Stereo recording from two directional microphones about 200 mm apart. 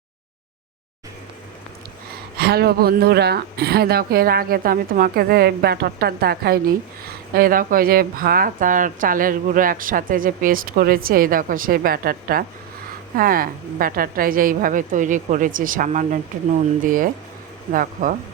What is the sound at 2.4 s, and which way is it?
Speech, 50° right (ahead or behind).